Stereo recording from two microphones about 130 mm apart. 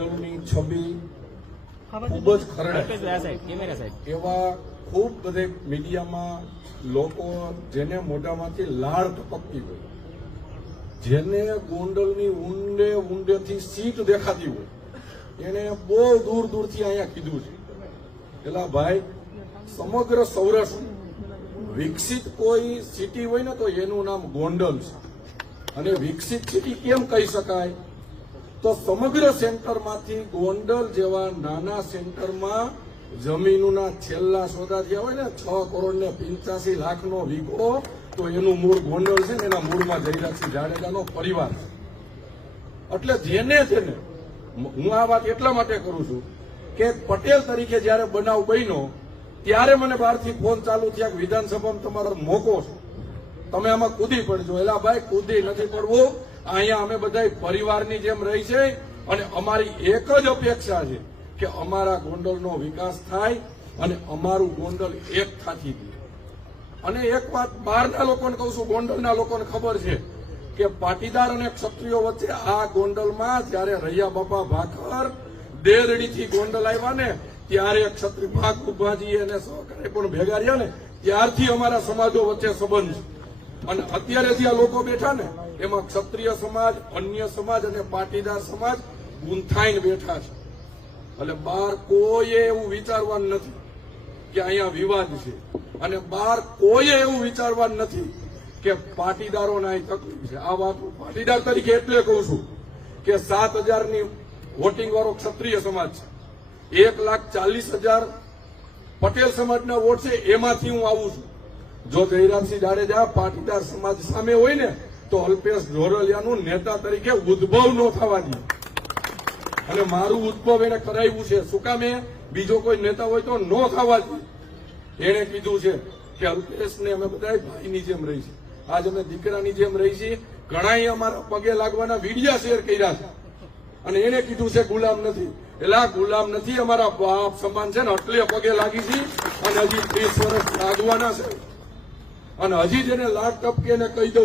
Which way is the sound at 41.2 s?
Centre (ahead or behind).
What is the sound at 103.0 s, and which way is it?
A man's voice, centre (ahead or behind).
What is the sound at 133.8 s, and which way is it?
A man's voice, centre (ahead or behind).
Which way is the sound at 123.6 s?
5° right (ahead or behind).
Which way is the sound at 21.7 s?
Centre (ahead or behind).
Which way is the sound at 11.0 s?
Centre (ahead or behind).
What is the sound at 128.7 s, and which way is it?
A man's voice, centre (ahead or behind).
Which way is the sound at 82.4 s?
Centre (ahead or behind).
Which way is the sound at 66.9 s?
5° right (ahead or behind).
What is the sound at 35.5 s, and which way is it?
Speech, 5° right (ahead or behind).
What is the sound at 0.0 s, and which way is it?
Music, centre (ahead or behind).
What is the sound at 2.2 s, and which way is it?
A man's voice, centre (ahead or behind).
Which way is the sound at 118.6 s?
15° left (ahead or behind).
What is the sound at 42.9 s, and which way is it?
A man's voice, centre (ahead or behind).